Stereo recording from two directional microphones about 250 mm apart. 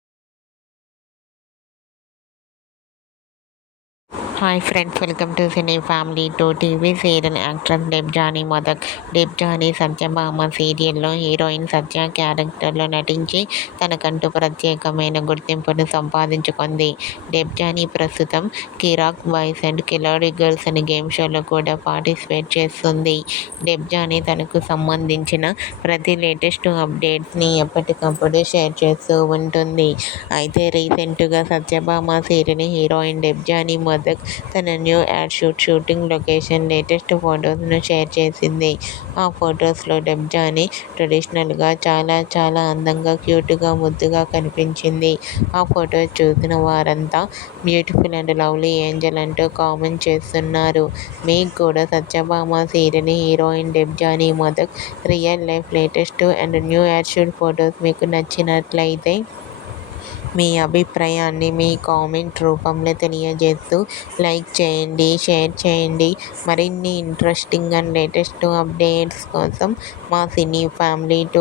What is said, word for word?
Hi friends, welcome to Cine Family two TV serial actress Debjani Medak. Debjani Satyabhama సీరియల్లో heroine సత్య క్యారెక్టర్లో నటించి తనకంటూ ప్రత్యేకమైన గుర్తింపును సంపాదించుకుంది. డెబ్జానీ ప్రస్తుతం కిరాక్ బాయ్స్ అండ్ కిలాడి గర్ల్స్ అనే గేమ్ షోలో కూడా పార్టిసిపేట్ చేస్తుంది. డెబ్జానీ తనకు సంబంధించిన ప్రతి లేటెస్ట్ అప్డేట్స్ని ఎప్పటికప్పుడు షేర్ చేస్తూ ఉంటుంది. అయితే రీసెంట్గా సత్యభామ సీరియల్ హీరోయిన్ డెబ్జానీ మదక్ తన new ad shoot shooting location latest ఫొటోస్ను share చేసింది. ఆ ఫొటోస్లో డెబ్జానీ ట్రెడిషనల్గా చాలా చాలా అందంగా క్యూట్గా ముద్దుగా కనిపించింది. ఆ ఫొటోస్ చూసిన వారంతా బ్యూటిఫుల్ అండ్ లవ్లీ ఏంజల్ అంటూ కామెంట్ చేస్తున్నారు. మీకు కూడా Satyabhama serial heroine Debjani Medak real life latest and new ad shoot photos మీకు నచ్చినట్లయితే మీ అభిప్రాయాన్ని మీ కామెంట్ రూపంలో తెలియజేస్తూ లైక్ చేయండి, షేర్ చేయండి. మరిన్ని ఇంట్రెస్టింగ్ అండ్ లేటెస్ట్ అప్డేట్స్ కోసం మా సినీ ఫ్యామిలీ టూ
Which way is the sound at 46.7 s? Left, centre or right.
Left.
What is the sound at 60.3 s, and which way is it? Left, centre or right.
Speech, left.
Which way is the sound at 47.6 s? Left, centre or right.
Left.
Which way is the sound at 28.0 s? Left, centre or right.
Left.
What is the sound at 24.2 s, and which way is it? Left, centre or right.
Speech, left.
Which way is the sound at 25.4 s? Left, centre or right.
Left.